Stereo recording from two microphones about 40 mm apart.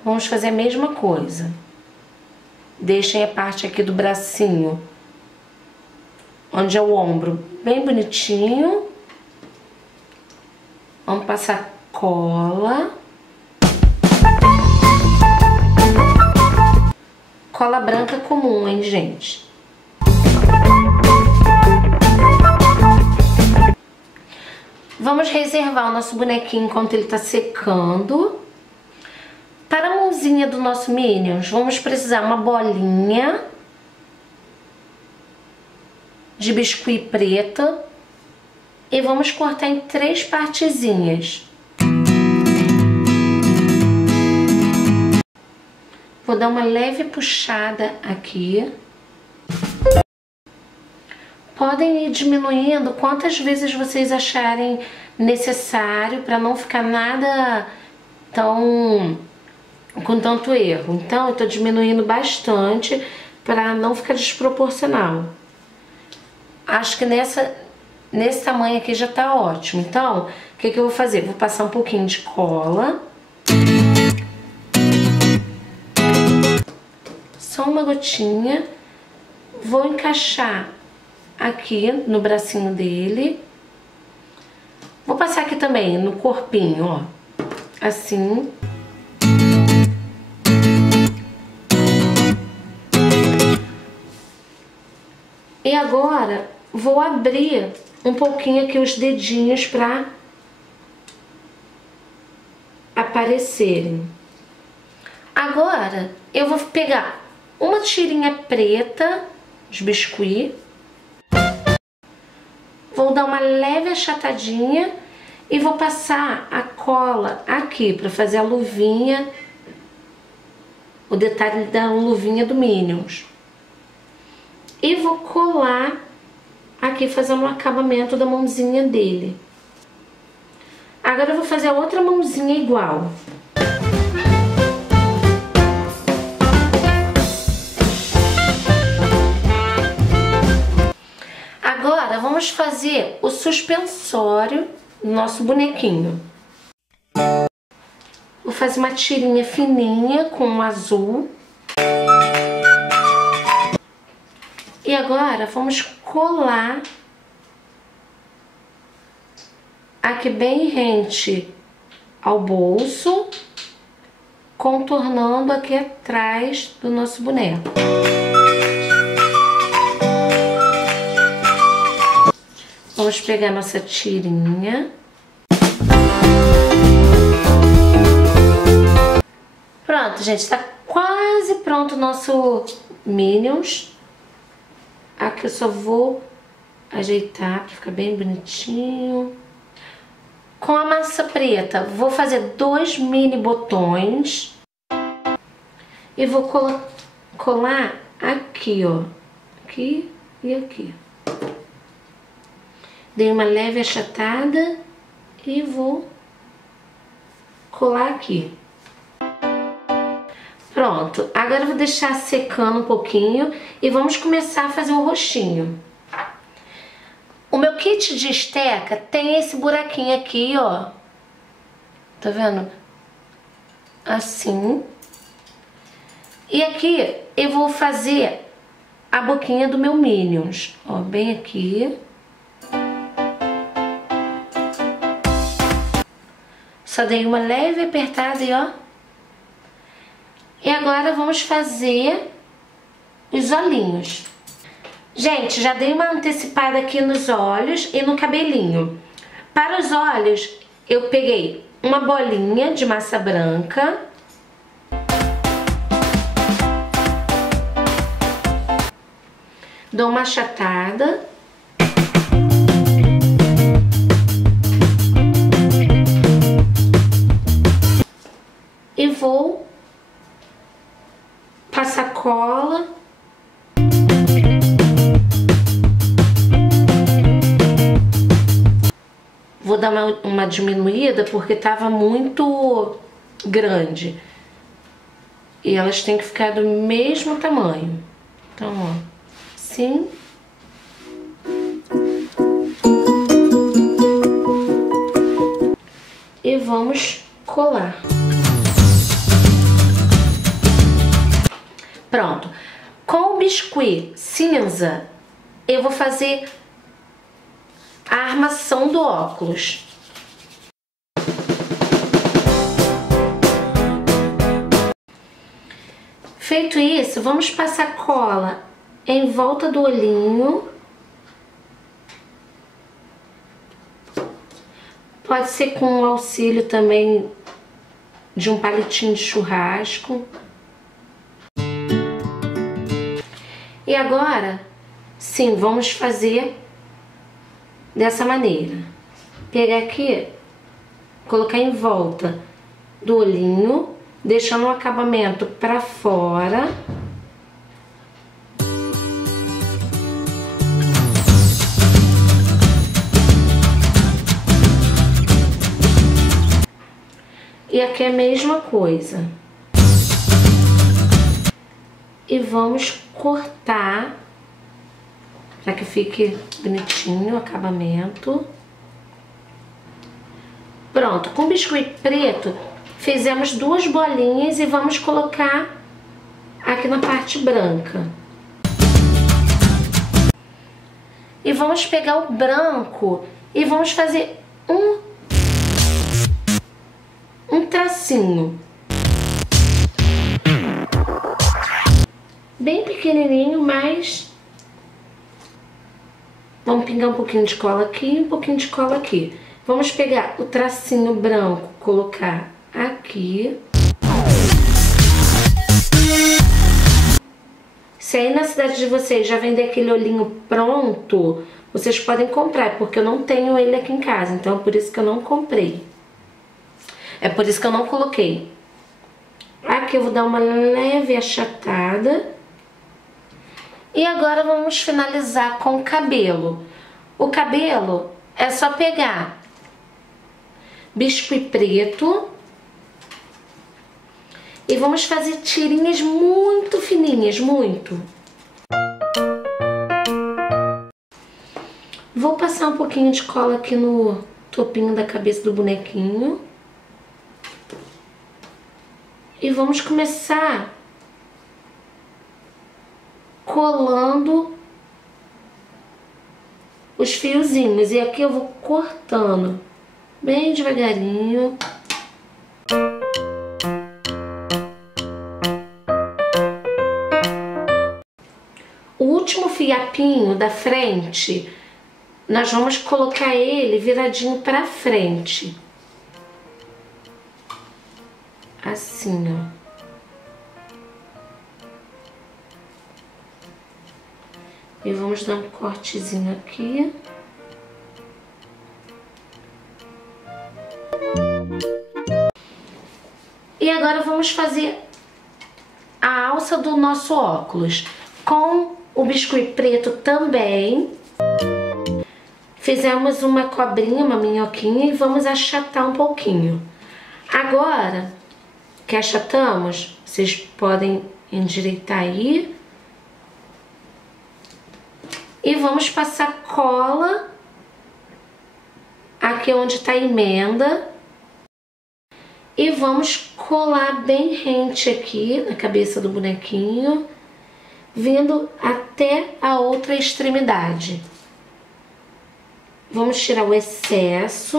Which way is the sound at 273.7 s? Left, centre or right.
Centre.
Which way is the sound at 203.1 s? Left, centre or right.
Centre.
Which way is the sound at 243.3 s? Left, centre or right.
Centre.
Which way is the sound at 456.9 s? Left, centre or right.
Centre.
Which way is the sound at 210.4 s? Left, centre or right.
Centre.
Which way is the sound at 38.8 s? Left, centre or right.
Centre.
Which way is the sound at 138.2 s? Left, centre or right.
Centre.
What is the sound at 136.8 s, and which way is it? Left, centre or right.
Music, centre.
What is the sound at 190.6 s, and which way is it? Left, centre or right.
A woman's voice, centre.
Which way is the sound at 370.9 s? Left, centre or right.
Centre.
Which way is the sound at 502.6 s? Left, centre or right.
Centre.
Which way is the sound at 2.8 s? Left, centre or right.
Centre.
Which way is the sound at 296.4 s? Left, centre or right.
Centre.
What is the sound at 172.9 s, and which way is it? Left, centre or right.
A woman's voice, centre.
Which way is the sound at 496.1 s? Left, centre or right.
Centre.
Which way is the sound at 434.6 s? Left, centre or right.
Centre.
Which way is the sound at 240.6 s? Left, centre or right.
Centre.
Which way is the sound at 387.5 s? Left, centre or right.
Centre.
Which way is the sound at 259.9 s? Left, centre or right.
Centre.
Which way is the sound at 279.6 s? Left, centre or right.
Centre.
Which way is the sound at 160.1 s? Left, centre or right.
Centre.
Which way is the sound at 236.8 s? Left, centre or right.
Centre.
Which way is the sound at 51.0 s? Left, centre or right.
Centre.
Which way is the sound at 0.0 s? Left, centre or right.
Centre.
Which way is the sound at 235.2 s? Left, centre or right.
Centre.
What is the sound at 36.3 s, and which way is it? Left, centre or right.
A woman's voice, centre.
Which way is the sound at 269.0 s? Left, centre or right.
Centre.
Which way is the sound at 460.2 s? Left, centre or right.
Centre.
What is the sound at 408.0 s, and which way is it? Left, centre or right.
A woman's voice, centre.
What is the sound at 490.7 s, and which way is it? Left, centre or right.
Music, centre.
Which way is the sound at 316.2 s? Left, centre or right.
Centre.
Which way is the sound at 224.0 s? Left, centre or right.
Centre.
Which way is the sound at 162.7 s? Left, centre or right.
Centre.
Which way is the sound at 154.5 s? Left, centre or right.
Centre.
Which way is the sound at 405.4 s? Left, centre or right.
Centre.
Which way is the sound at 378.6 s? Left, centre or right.
Centre.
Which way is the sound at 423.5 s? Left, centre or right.
Centre.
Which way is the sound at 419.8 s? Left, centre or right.
Centre.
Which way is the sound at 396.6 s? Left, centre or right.
Centre.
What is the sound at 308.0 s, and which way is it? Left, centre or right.
Speech, centre.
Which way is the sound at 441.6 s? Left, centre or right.
Centre.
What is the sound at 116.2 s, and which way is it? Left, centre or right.
A woman's voice, centre.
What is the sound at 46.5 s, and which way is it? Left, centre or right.
Speech, centre.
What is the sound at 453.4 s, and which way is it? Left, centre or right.
A woman's voice, centre.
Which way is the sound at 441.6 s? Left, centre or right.
Centre.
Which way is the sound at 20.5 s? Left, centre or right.
Centre.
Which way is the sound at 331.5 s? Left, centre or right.
Centre.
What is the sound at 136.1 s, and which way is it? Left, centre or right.
Drum kit, centre.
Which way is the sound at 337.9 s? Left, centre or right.
Centre.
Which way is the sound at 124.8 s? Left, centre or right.
Centre.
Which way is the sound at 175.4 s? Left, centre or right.
Centre.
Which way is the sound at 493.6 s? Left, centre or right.
Centre.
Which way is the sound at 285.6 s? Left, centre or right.
Centre.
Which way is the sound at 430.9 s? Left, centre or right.
Centre.